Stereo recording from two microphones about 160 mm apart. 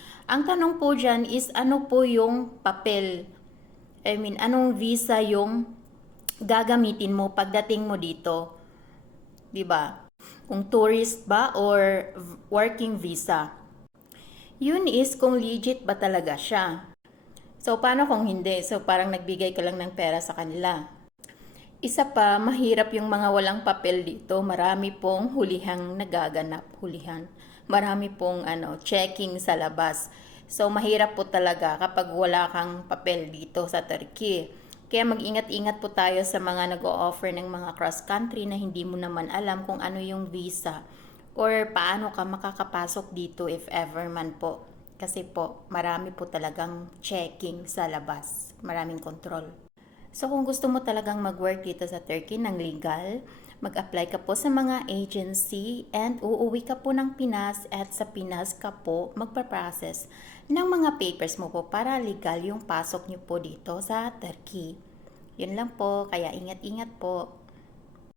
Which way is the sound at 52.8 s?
50° left (ahead or behind).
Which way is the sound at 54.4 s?
15° right (ahead or behind).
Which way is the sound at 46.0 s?
50° left (ahead or behind).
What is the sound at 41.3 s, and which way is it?
A woman's voice, 50° left (ahead or behind).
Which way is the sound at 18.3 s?
50° left (ahead or behind).